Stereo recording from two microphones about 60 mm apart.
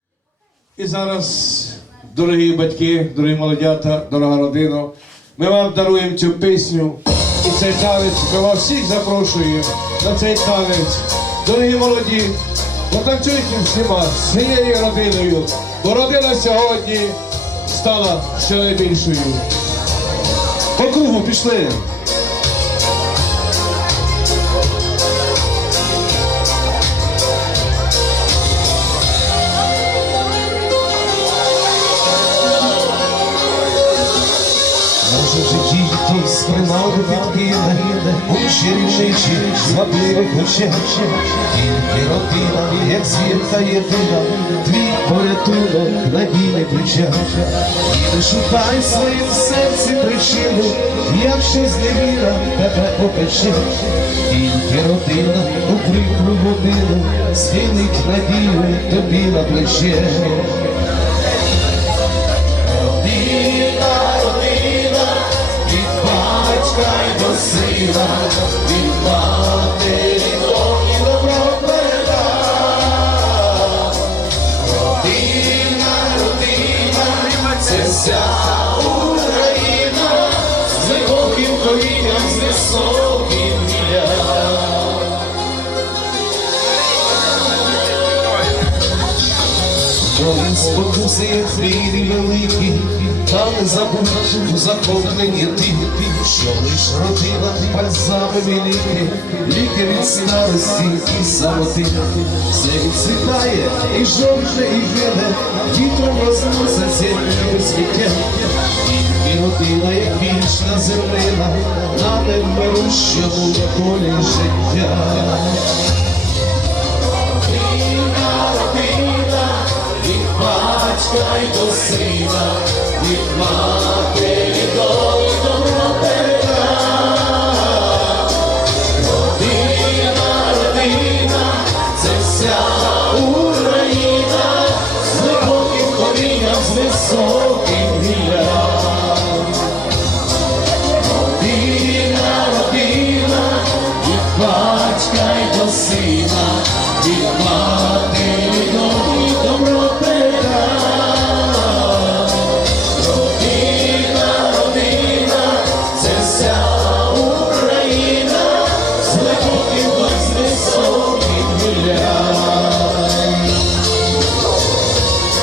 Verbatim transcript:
І зараз, дорогі батьки, дорогі молодята, дорога родина, ми вам даруємо цю пісню і цей танець. Ми вас всіх запрошуємо на цей танець. Дорогі молоді, потанцюйте всіма, всією родиною, бо родина сьогодні стала ще найбільшою. По кругу пішли. Може в житті хтось принав підкине, у чарівничі, звабливих очей. Тільки родина, як зірка єдина, твій порятунок, надійне плече. І не шукай в своїм серці причину, якщо зневіра тебе попече. Тільки родина у прикру годину схилить надію тобі на плече. Батька й до сина, від матері доні добро передав. Родина, родина, це вся Україна, з глибоким корінням, з високим гіллям. Твої спокуси, як хвилі великі, та не забудь у захопленні ти, що лиш родина бальзами великі, ліки від старості і самоти. Все відцвітає і жовтне, і гине, вітром розноситься і світе. Тільки родина, як вічна землина, на невмирущому полі життя. Родина, родина, від батька й до сина, від матері доні добро передав. Родина, родина, це вся Україна, з глибоким корінням, з високим гіллям. Родина, родина, від батька й до сина, від матері доні добро передав.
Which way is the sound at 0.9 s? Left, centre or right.
Left.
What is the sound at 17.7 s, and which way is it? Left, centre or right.
Music, left.